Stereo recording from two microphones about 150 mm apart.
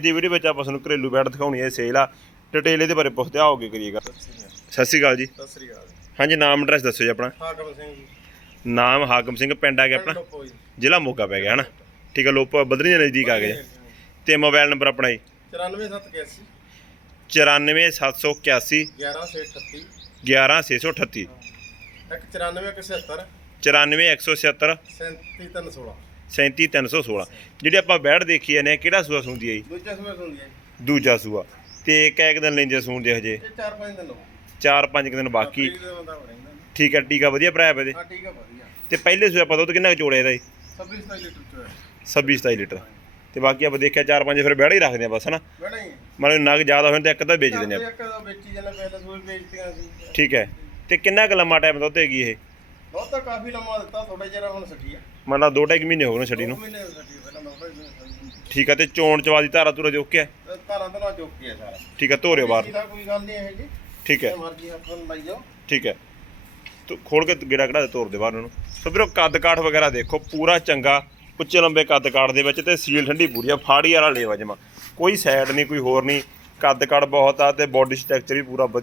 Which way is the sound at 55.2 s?
15° left (ahead or behind).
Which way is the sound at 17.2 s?
5° left (ahead or behind).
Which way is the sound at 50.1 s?
15° left (ahead or behind).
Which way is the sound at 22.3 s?
35° left (ahead or behind).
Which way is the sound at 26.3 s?
5° left (ahead or behind).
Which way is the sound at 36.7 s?
10° left (ahead or behind).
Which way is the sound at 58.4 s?
15° left (ahead or behind).